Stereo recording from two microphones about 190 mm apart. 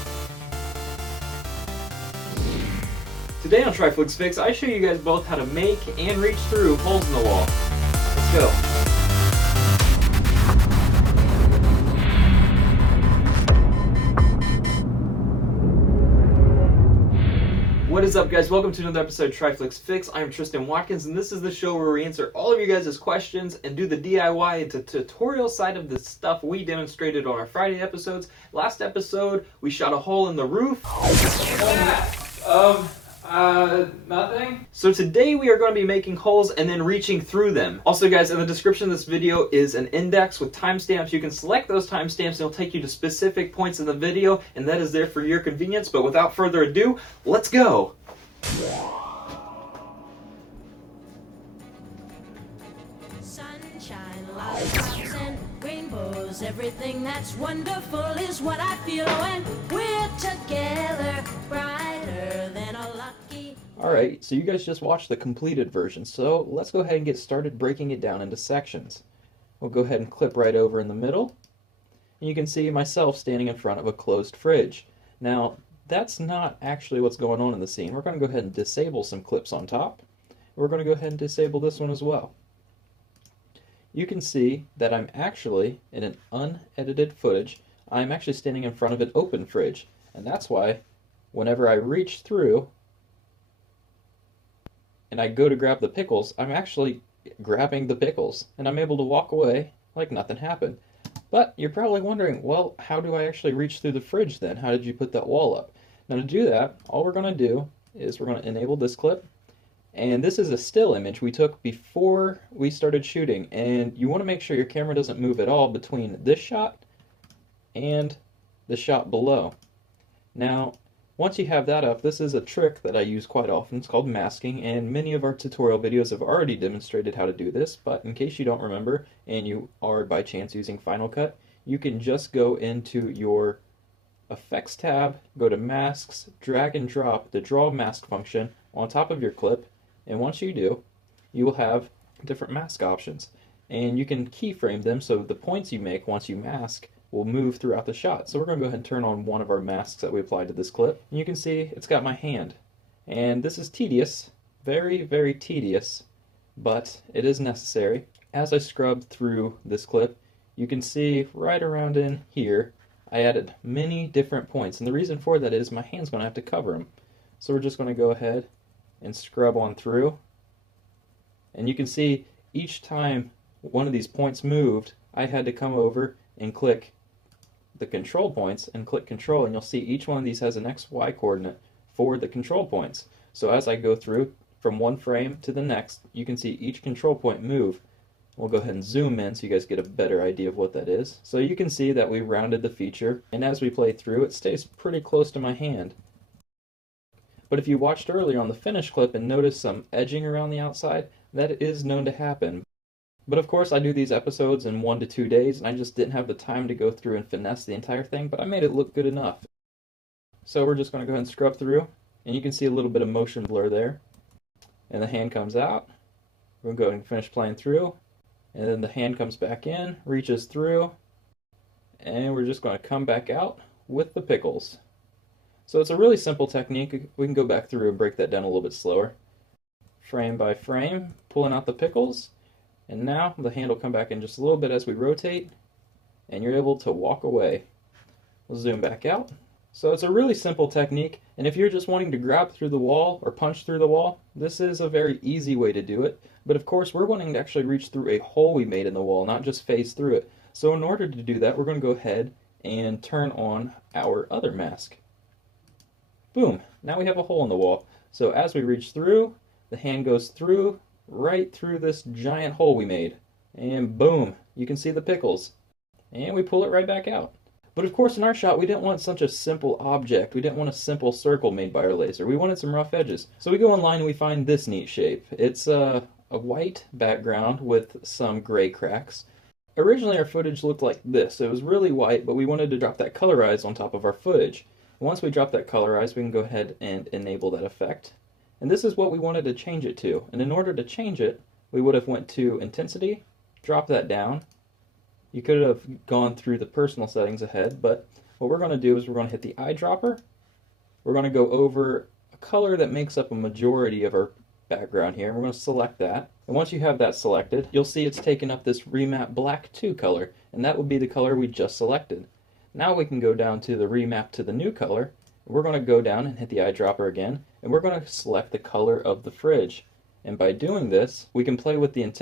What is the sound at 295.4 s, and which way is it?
Speech, 45° left (ahead or behind).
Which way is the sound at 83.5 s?
45° left (ahead or behind).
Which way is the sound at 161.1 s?
45° left (ahead or behind).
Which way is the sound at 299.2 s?
45° left (ahead or behind).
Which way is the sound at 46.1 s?
10° left (ahead or behind).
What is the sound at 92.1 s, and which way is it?
Speech, 45° left (ahead or behind).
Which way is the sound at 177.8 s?
45° left (ahead or behind).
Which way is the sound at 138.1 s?
45° left (ahead or behind).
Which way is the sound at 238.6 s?
40° left (ahead or behind).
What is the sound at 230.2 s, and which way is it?
Speech, 45° left (ahead or behind).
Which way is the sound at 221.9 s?
45° left (ahead or behind).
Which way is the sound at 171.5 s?
45° left (ahead or behind).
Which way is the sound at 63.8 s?
45° left (ahead or behind).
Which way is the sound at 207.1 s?
45° left (ahead or behind).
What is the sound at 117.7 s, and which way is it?
Speech, 45° left (ahead or behind).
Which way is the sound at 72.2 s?
45° left (ahead or behind).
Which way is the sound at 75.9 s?
45° left (ahead or behind).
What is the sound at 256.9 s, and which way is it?
Speech, 45° left (ahead or behind).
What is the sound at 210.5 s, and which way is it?
Speech, 45° left (ahead or behind).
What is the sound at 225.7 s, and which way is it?
Speech, 45° left (ahead or behind).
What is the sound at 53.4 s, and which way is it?
Music, centre (ahead or behind).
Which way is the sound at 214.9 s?
45° left (ahead or behind).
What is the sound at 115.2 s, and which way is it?
Speech, 45° left (ahead or behind).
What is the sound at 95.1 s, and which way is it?
Speech, 45° left (ahead or behind).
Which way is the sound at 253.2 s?
45° left (ahead or behind).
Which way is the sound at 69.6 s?
45° left (ahead or behind).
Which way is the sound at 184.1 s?
45° left (ahead or behind).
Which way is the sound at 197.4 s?
45° left (ahead or behind).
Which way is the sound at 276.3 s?
45° left (ahead or behind).